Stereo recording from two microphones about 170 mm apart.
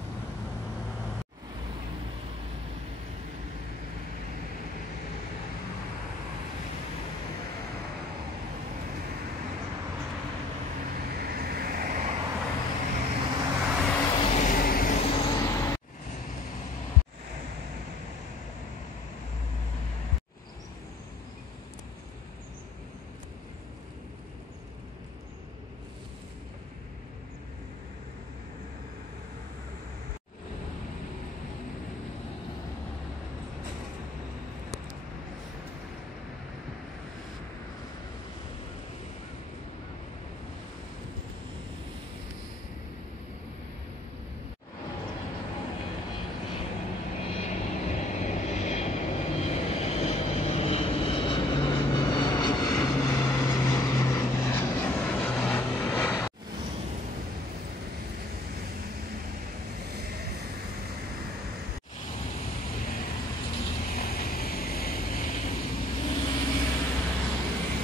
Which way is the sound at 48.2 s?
40° left (ahead or behind).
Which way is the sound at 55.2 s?
10° left (ahead or behind).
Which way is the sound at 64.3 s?
60° left (ahead or behind).